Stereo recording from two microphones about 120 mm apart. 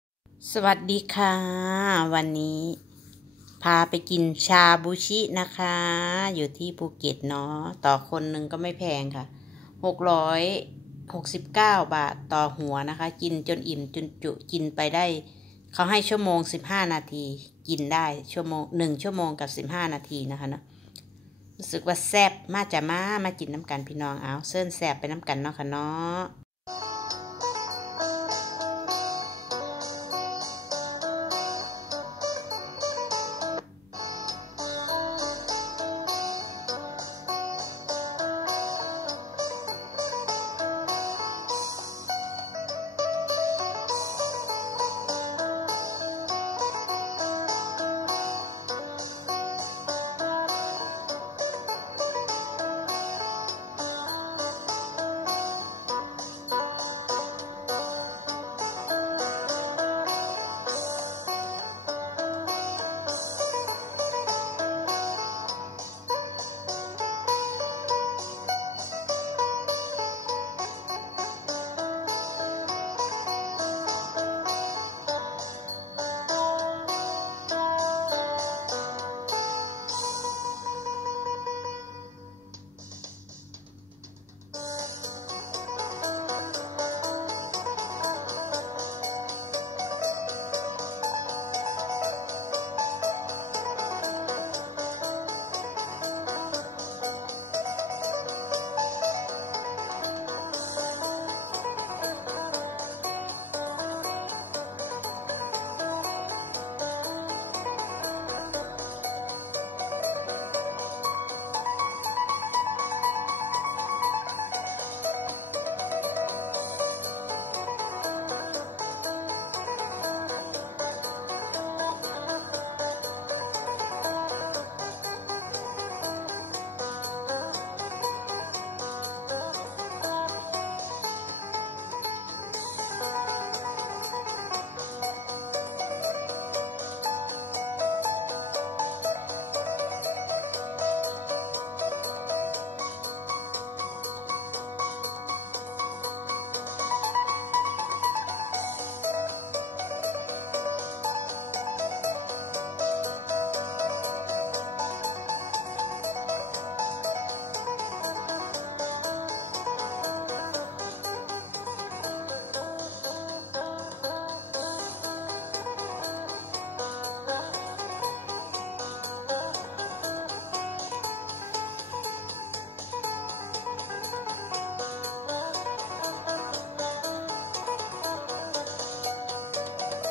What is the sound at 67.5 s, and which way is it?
Music, 25° right (ahead or behind).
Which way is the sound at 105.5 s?
20° right (ahead or behind).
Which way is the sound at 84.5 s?
25° right (ahead or behind).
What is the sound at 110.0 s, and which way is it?
Music, 15° right (ahead or behind).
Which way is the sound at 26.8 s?
25° right (ahead or behind).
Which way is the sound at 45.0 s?
25° right (ahead or behind).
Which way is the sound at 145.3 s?
20° right (ahead or behind).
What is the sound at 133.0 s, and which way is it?
Music, 20° right (ahead or behind).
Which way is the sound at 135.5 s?
20° right (ahead or behind).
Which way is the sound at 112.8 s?
15° right (ahead or behind).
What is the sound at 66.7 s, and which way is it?
Music, 25° right (ahead or behind).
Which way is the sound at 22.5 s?
5° left (ahead or behind).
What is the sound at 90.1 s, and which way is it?
Music, 25° right (ahead or behind).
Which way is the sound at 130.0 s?
20° right (ahead or behind).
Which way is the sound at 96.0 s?
25° right (ahead or behind).